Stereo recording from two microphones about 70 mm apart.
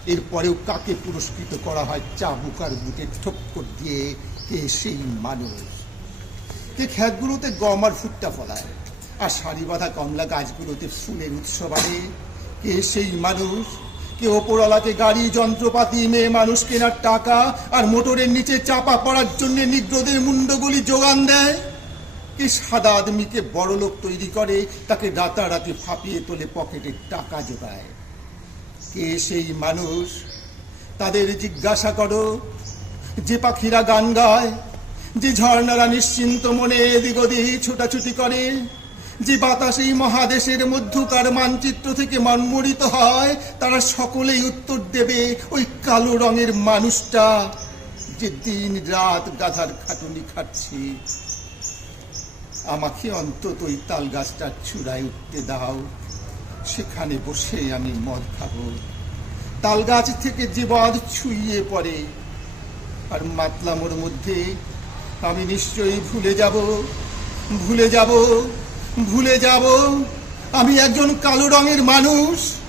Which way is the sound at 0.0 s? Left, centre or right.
Left.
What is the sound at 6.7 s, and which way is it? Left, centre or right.
A man's voice, left.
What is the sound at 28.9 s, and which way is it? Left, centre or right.
A man's voice, left.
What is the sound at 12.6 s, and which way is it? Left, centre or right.
A man's voice, left.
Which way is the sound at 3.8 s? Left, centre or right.
Left.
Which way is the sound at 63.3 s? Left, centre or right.
Left.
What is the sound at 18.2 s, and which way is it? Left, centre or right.
A man's voice, left.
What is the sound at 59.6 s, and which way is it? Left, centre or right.
A man's voice, left.